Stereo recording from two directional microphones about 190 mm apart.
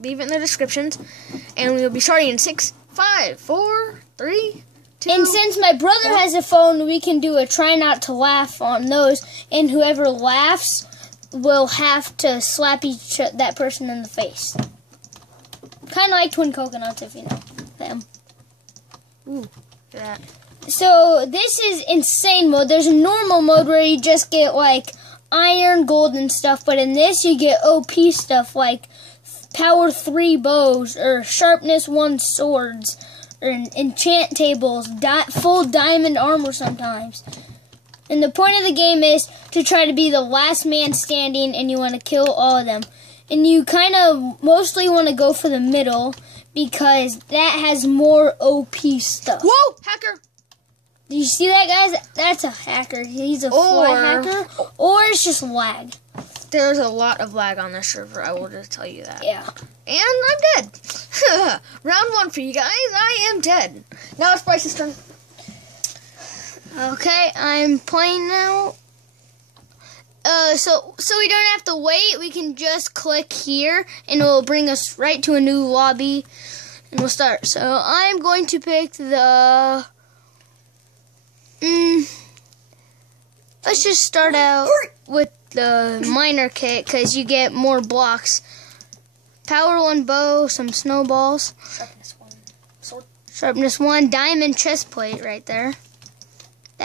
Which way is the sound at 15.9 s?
30° left (ahead or behind).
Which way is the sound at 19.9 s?
40° right (ahead or behind).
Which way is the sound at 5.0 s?
25° left (ahead or behind).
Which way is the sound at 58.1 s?
40° right (ahead or behind).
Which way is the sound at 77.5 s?
55° right (ahead or behind).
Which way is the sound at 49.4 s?
40° right (ahead or behind).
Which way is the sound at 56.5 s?
40° right (ahead or behind).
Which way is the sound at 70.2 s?
50° right (ahead or behind).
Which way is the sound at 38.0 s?
30° left (ahead or behind).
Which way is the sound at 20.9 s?
30° left (ahead or behind).